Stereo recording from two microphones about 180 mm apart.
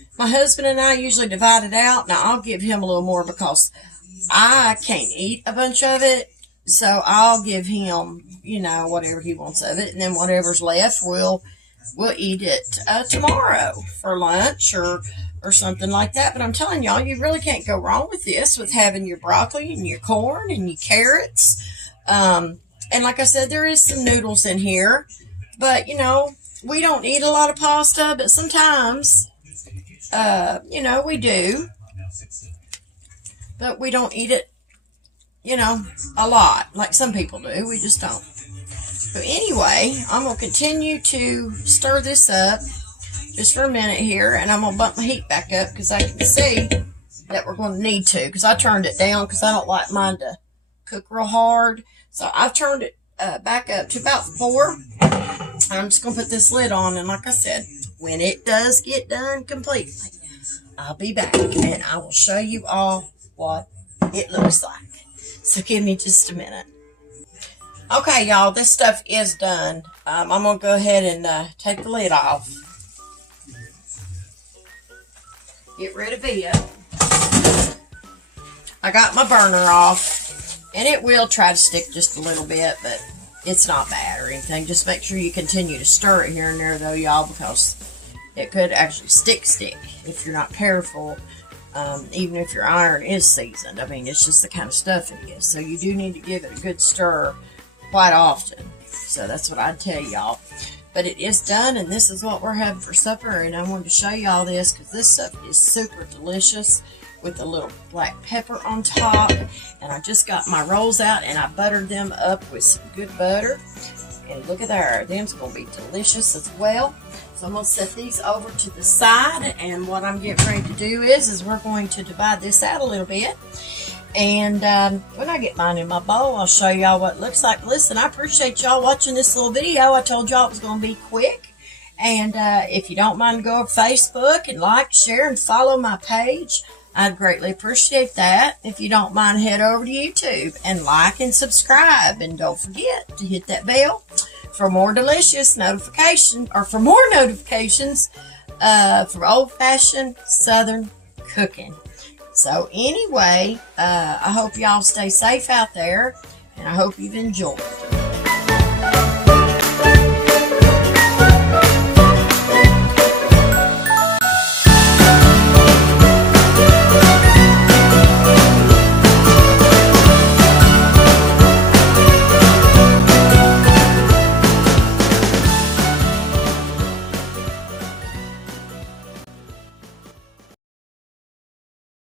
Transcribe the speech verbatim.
My husband and I usually divide it out. Now, I'll give him a little more because I can't eat a bunch of it. So I'll give him, you know, whatever he wants of it. And then whatever's left, we'll we'll eat it uh, tomorrow for lunch or, or something like that. But I'm telling y'all, you really can't go wrong with this, with having your broccoli and your corn and your carrots. Um, and like I said, there is some noodles in here. But, you know, we don't eat a lot of pasta, but sometimes... Uh, you know, we do, but we don't eat it, you know, a lot, like some people do. We just don't. So anyway, I'm going to continue to stir this up just for a minute here, and I'm going to bump my heat back up because I can see that we're going to need to, because I turned it down because I don't like mine to cook real hard. So I've turned it uh, back up to about four. I'm just going to put this lid on, and like I said, when it does get done completely, I'll be back and I will show you all what it looks like. So give me just a minute. Okay, y'all, this stuff is done. Um, I'm going to go ahead and uh, take the lid off. Get rid of it. I got my burner off, and it will try to stick just a little bit, but it's not bad or anything. Just make sure you continue to stir it here and there, though, y'all, because it could actually stick stick if you're not careful, um, even if your iron is seasoned. I mean, it's just the kind of stuff it is. So you do need to give it a good stir quite often. So that's what I'd tell y'all. But it is done, and this is what we're having for supper. And I wanted to show y'all this because this stuff is super delicious with a little black pepper on top. And I just got my rolls out, and I buttered them up with some good butter. And look at there. Them's going to be delicious as well. So I'm going to set these over to the side, and what I'm getting ready to do is, is we're going to divide this out a little bit. And um, when I get mine in my bowl, I'll show y'all what it looks like. Listen, I appreciate y'all watching this little video. I told y'all it was going to be quick. And uh, if you don't mind, go over Facebook and like, share, and follow my page. I'd greatly appreciate that. If you don't mind, head over to YouTube and like and subscribe. And don't forget to hit that bell for more delicious notifications, or for more notifications uh, for old-fashioned Southern cooking. So anyway, uh, I hope y'all stay safe out there, and I hope you've enjoyed.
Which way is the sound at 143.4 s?
40° left (ahead or behind).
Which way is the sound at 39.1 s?
35° left (ahead or behind).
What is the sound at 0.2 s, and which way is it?
Speech, 35° left (ahead or behind).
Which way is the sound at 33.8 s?
40° left (ahead or behind).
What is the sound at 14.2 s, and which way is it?
Speech, 25° left (ahead or behind).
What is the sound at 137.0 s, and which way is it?
Speech, 40° left (ahead or behind).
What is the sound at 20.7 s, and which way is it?
Speech, 40° left (ahead or behind).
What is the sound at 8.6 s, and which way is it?
Speech, 40° left (ahead or behind).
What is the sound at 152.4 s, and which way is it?
Speech, 40° left (ahead or behind).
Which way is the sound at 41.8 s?
45° left (ahead or behind).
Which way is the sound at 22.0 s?
40° left (ahead or behind).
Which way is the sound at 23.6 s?
30° left (ahead or behind).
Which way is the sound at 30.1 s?
40° left (ahead or behind).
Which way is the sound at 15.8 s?
35° left (ahead or behind).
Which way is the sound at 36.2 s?
40° left (ahead or behind).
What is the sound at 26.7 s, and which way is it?
A woman's voice, 35° left (ahead or behind).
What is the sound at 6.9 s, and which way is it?
Speech, 40° left (ahead or behind).